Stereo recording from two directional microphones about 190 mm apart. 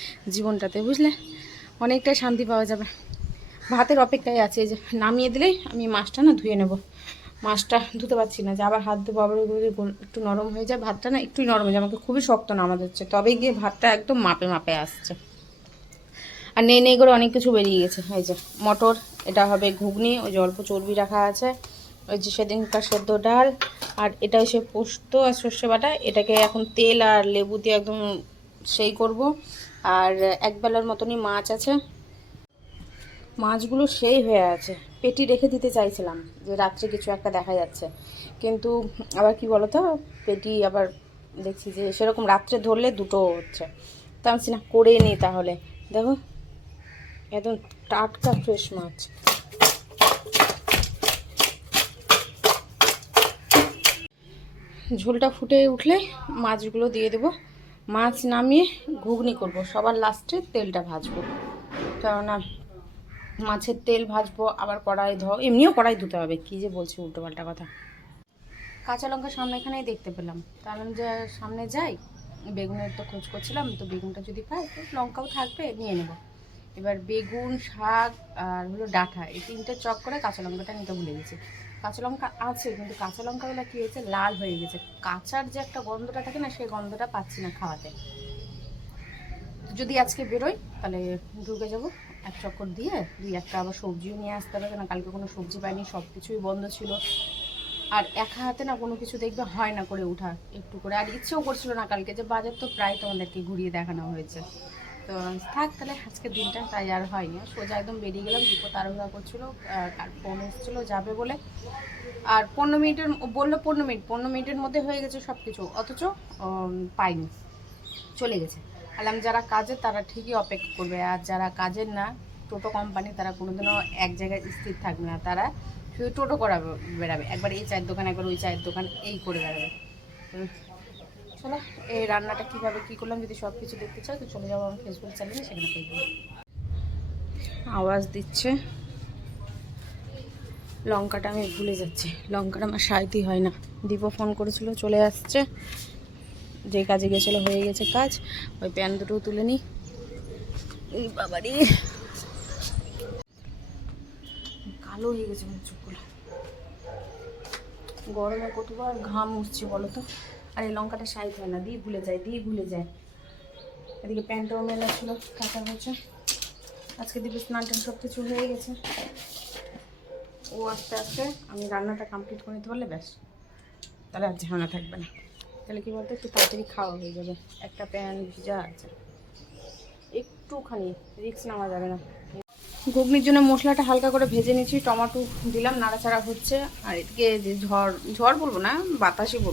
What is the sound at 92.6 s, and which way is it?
A woman's voice, 5° left (ahead or behind).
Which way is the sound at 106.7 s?
5° left (ahead or behind).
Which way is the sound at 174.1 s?
Centre (ahead or behind).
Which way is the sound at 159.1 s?
Centre (ahead or behind).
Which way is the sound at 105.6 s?
5° left (ahead or behind).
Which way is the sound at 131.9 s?
5° left (ahead or behind).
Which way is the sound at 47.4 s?
10° left (ahead or behind).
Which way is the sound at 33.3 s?
20° left (ahead or behind).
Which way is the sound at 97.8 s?
5° left (ahead or behind).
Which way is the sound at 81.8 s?
5° left (ahead or behind).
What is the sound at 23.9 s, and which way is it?
Speech, 5° left (ahead or behind).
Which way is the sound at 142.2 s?
5° left (ahead or behind).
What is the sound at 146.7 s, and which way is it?
Speech, 10° left (ahead or behind).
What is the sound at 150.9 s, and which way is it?
Speech, 15° right (ahead or behind).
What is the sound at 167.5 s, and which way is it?
A woman's voice, centre (ahead or behind).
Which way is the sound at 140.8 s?
5° left (ahead or behind).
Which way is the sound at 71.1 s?
5° left (ahead or behind).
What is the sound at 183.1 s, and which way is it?
A woman's voice, centre (ahead or behind).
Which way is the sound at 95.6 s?
5° left (ahead or behind).